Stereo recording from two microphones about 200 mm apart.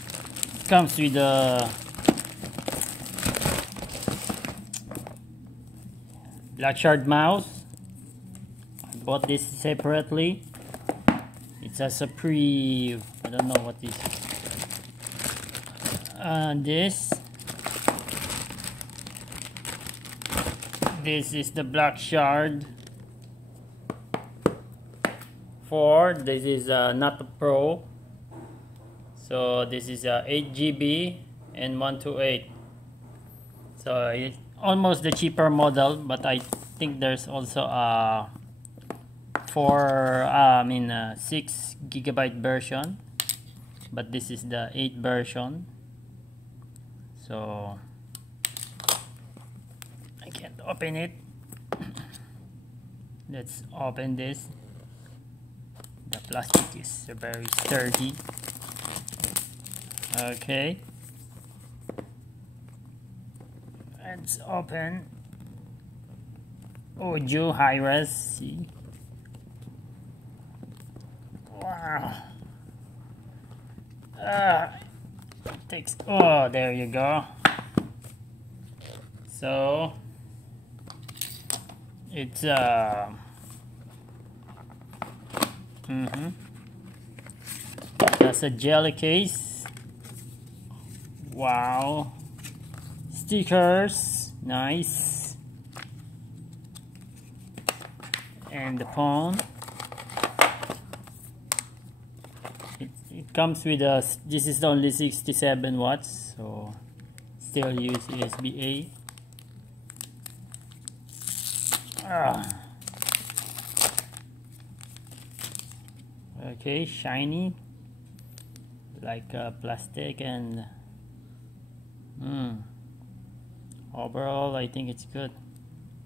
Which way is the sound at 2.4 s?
15° left (ahead or behind).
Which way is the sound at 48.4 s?
35° right (ahead or behind).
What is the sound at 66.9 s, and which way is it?
Speech, 15° left (ahead or behind).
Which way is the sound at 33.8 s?
5° right (ahead or behind).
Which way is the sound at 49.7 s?
Centre (ahead or behind).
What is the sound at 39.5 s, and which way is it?
Speech, centre (ahead or behind).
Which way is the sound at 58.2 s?
10° left (ahead or behind).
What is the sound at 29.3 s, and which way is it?
Speech, centre (ahead or behind).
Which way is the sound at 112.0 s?
10° left (ahead or behind).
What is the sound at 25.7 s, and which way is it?
Speech, 10° left (ahead or behind).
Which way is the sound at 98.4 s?
5° left (ahead or behind).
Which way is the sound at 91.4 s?
10° left (ahead or behind).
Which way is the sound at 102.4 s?
10° left (ahead or behind).